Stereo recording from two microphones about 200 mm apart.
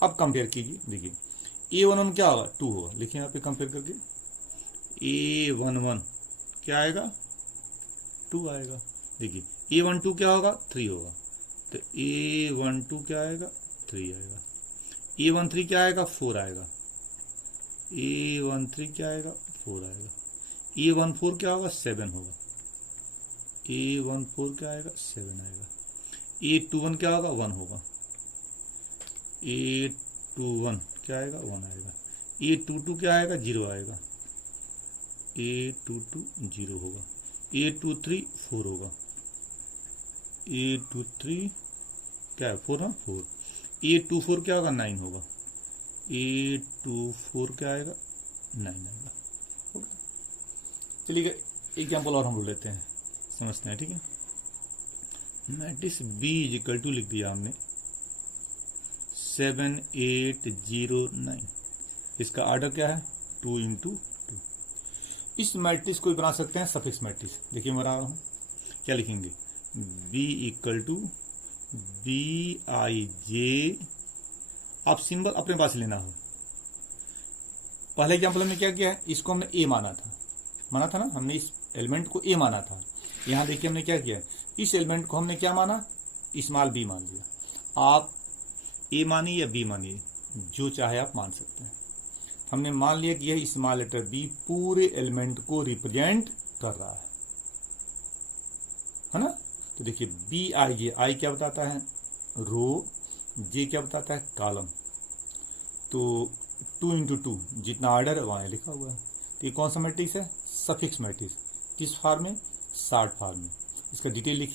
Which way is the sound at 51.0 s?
20° left (ahead or behind).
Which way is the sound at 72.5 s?
35° left (ahead or behind).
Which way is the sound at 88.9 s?
35° left (ahead or behind).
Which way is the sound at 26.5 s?
40° left (ahead or behind).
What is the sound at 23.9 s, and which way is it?
Speech, 40° left (ahead or behind).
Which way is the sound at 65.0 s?
25° left (ahead or behind).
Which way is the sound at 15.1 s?
40° left (ahead or behind).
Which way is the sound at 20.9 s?
40° left (ahead or behind).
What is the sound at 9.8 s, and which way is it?
Speech, 40° left (ahead or behind).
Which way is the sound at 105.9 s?
25° left (ahead or behind).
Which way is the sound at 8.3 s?
35° left (ahead or behind).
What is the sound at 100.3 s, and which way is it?
Speech, 25° left (ahead or behind).